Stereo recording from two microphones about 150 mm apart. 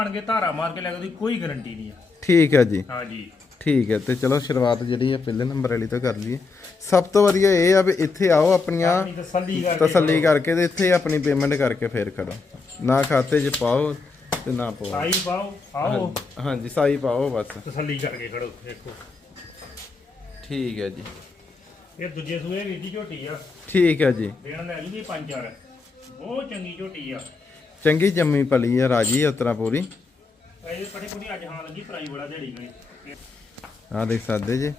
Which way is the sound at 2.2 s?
20° left (ahead or behind).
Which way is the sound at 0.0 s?
10° left (ahead or behind).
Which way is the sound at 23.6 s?
10° left (ahead or behind).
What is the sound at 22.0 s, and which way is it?
Speech, 60° left (ahead or behind).